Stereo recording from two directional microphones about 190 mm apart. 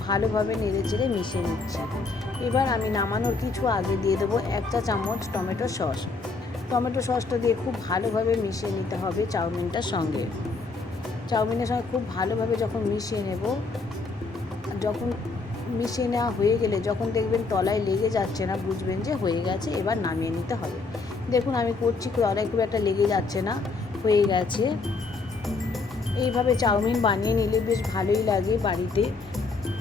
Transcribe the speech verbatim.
ভালোভাবে নেড়ে চেড়ে মিশিয়ে নিচ্ছি। এবার আমি নামানোর কিছু আগে দিয়ে দেবো এক চা চামচ টমেটো সস। টমেটো সসটা দিয়ে খুব ভালোভাবে মিশিয়ে নিতে হবে চাউমিনটার সঙ্গে। চাউমিনের সঙ্গে খুব ভালোভাবে যখন মিশিয়ে নেব, যখন মিশিয়ে নেওয়া হয়ে গেলে যখন দেখবেন তলায় লেগে যাচ্ছে না, বুঝবেন যে হয়ে গেছে, এবার নামিয়ে নিতে হবে। দেখুন আমি করছি, তলায় খুব একটা লেগে যাচ্ছে না, হয়ে গেছে। এইভাবে চাউমিন বানিয়ে নিলে বেশ ভালোই লাগে বাড়িতে।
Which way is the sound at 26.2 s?
20° left (ahead or behind).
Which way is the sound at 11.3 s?
20° left (ahead or behind).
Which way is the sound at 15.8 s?
20° left (ahead or behind).